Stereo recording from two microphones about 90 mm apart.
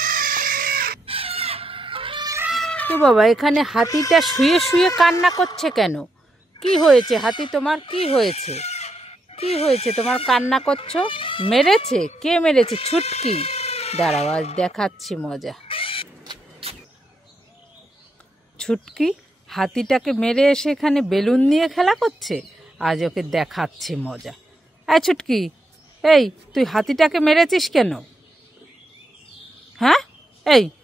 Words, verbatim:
তো বাবা এখানে হাতিটা শুয়ে শুয়ে কান্না করছে কেন? কি হয়েছে হাতি তোমার? কি হয়েছে? কি হয়েছে তোমার কান্না করছো? মেরেছে? কে মেরেছে? ছুটকি? দাঁড়াও আজ দেখাচ্ছি মজা। ছুটকি হাতিটাকে মেরে এসে এখানে বেলুন নিয়ে খেলা করছে। আজ ওকে দেখাচ্ছি মজা। এই ছুটকি, এই তুই হাতিটাকে মেরেছিস কেন? হ্যাঁ এই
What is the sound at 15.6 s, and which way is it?
Vehicle, 90° left.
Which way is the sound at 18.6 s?
5° left (ahead or behind).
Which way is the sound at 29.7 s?
Centre (ahead or behind).